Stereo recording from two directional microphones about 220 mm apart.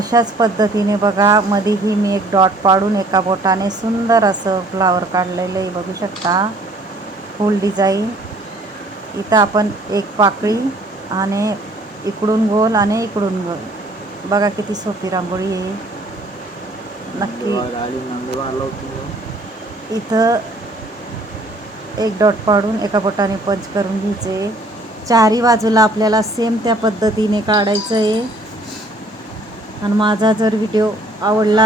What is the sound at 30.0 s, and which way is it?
Speech, 20° right (ahead or behind).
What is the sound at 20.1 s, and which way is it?
A woman's voice, 15° right (ahead or behind).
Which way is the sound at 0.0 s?
15° right (ahead or behind).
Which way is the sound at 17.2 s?
15° right (ahead or behind).